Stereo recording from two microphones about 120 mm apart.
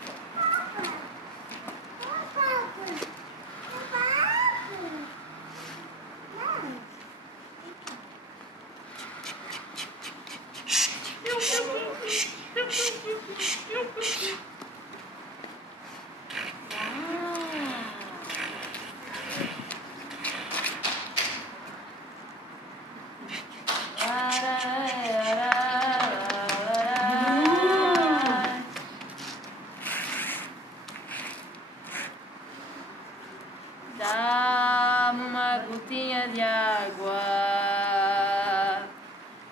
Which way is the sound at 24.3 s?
5° right (ahead or behind).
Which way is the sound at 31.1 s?
15° left (ahead or behind).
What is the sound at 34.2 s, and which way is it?
Female singing, 10° left (ahead or behind).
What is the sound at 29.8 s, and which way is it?
Rub, 15° left (ahead or behind).